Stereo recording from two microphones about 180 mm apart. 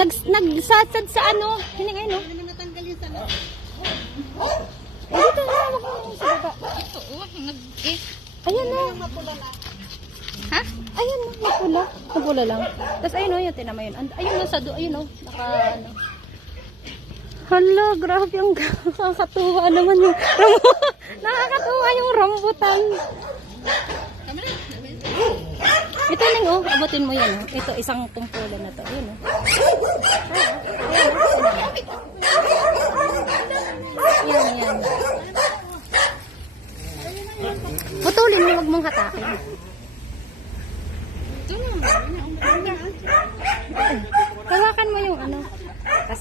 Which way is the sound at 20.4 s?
5° left (ahead or behind).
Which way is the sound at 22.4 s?
30° right (ahead or behind).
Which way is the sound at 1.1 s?
10° right (ahead or behind).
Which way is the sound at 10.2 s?
Centre (ahead or behind).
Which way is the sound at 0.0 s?
25° right (ahead or behind).